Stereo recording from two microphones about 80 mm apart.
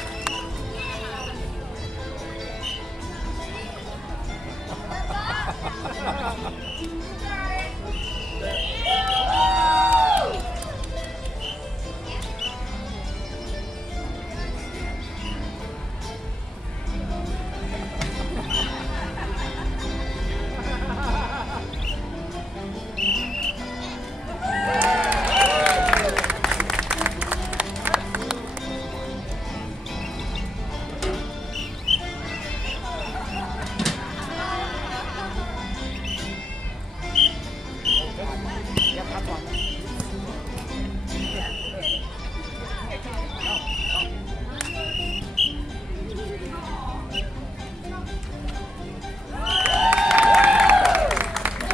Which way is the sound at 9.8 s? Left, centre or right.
Centre.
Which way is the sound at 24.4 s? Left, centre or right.
Centre.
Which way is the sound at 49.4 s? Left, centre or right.
Centre.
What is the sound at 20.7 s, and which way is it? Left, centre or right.
Music, centre.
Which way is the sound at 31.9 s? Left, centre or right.
Centre.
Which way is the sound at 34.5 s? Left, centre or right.
Centre.